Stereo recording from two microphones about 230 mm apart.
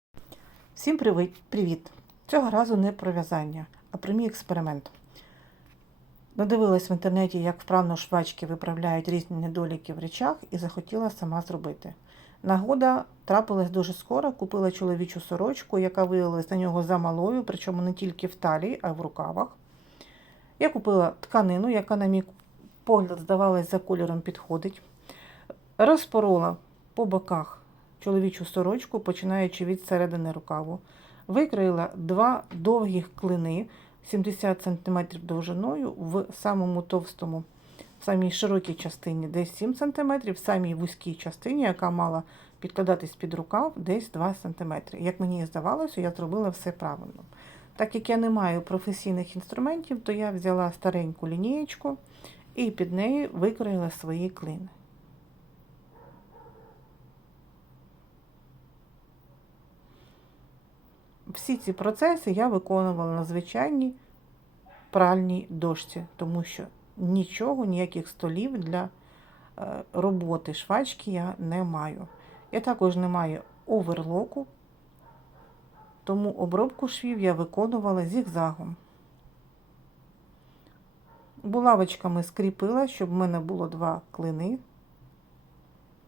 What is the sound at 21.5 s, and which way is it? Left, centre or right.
Speech, centre.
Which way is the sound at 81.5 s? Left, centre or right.
Centre.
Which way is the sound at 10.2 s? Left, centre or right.
Centre.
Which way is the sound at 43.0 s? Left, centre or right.
Centre.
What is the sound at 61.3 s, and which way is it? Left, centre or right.
Speech, centre.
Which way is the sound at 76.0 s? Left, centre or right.
Centre.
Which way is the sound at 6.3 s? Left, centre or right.
Centre.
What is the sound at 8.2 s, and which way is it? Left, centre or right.
A woman's voice, right.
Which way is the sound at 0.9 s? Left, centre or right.
Centre.